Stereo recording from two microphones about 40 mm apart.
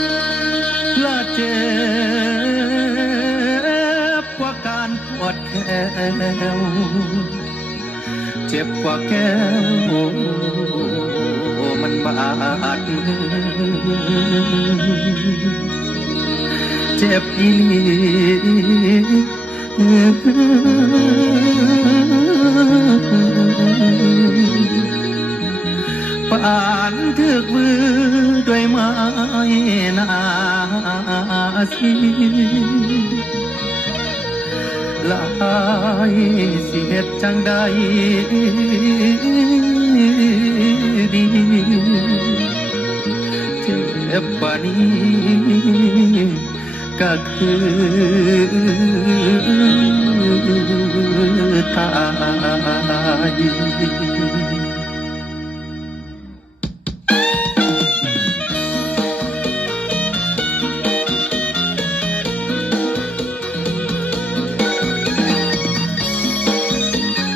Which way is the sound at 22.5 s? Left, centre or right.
Left.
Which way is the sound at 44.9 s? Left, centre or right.
Left.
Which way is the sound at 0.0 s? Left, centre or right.
Left.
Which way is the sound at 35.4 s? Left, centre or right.
Left.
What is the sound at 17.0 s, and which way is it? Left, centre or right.
Music, left.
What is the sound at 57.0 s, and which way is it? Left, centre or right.
Music, left.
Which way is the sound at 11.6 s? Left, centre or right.
Left.